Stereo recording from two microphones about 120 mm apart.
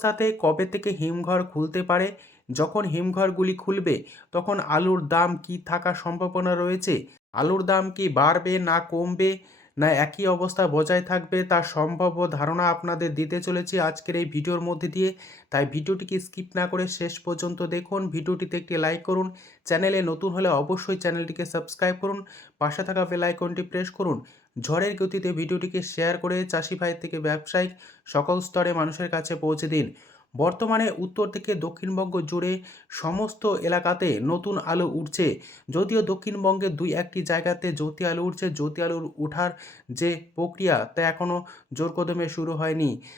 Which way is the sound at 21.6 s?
25° left (ahead or behind).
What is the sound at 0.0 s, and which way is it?
Speech, 20° left (ahead or behind).